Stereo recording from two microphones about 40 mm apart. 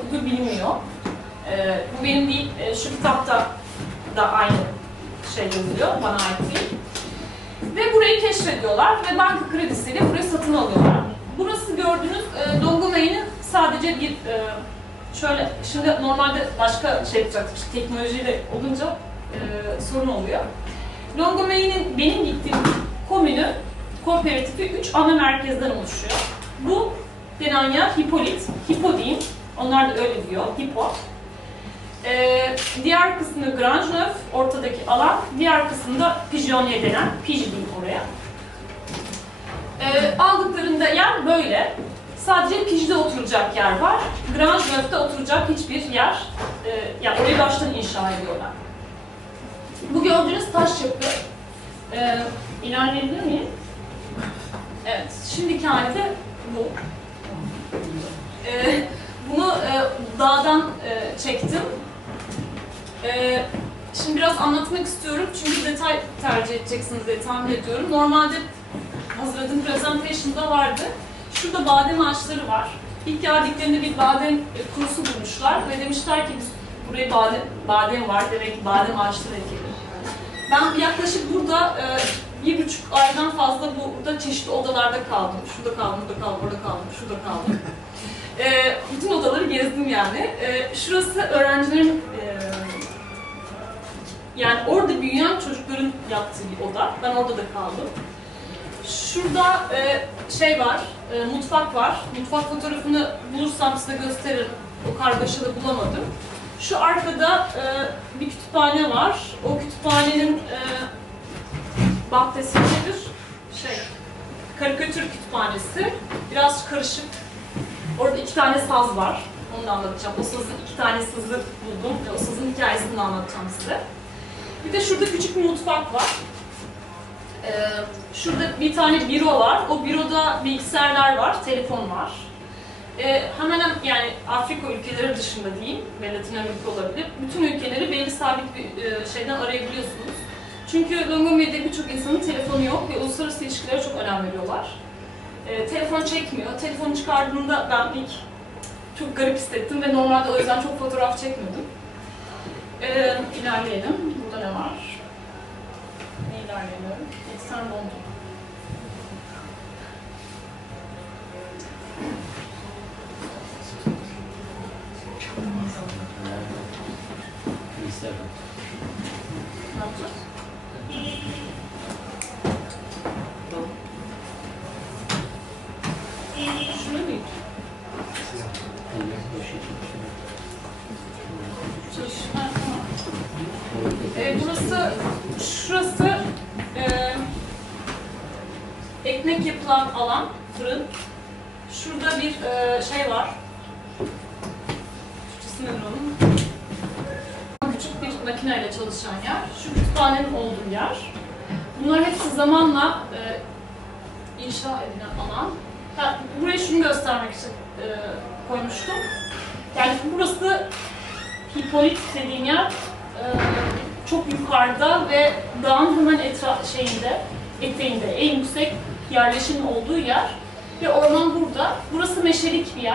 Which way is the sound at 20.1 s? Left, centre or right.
Centre.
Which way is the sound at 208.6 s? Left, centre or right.
Centre.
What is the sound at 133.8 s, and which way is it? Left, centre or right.
A woman's voice, centre.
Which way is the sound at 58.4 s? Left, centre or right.
Centre.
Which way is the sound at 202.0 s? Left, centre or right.
Centre.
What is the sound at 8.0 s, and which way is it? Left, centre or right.
A woman's voice, centre.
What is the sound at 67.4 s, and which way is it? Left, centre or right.
A woman's voice, centre.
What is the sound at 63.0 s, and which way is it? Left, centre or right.
Speech, centre.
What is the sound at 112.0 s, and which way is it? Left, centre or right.
Speech, centre.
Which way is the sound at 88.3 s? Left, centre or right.
Centre.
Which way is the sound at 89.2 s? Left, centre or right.
Centre.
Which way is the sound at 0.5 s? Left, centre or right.
Centre.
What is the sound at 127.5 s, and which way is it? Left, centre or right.
A woman's voice, centre.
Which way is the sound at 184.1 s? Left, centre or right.
Centre.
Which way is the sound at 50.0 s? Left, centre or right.
Centre.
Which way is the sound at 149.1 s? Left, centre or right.
Centre.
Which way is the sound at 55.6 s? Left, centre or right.
Centre.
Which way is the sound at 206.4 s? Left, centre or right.
Centre.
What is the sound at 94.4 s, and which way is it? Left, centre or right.
A woman's voice, centre.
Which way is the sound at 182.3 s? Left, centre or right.
Centre.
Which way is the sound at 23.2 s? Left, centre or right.
Centre.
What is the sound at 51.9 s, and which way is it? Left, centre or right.
Speech, centre.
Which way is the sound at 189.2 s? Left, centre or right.
Centre.